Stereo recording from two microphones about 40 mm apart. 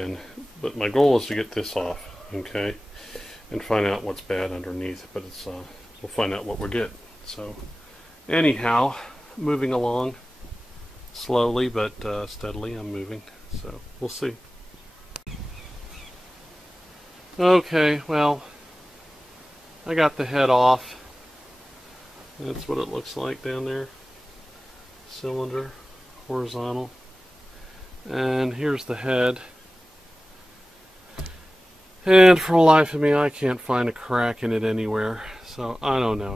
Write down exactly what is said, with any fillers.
in, but my goal is to get this off, okay, and find out what's bad underneath. But it's uh, we'll find out what we get. So anyhow, moving along slowly but uh, steadily. I'm moving, so we'll see. Okay, well, I got the head off. That's what it looks like down there. Cylinder, horizontal. And here's the head. And for the life of me, I can't find a crack in it anywhere. So I don't know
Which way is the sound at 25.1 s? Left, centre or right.
Centre.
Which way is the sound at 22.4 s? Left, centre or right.
Centre.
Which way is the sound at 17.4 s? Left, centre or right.
Centre.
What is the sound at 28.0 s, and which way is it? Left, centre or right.
Speech, centre.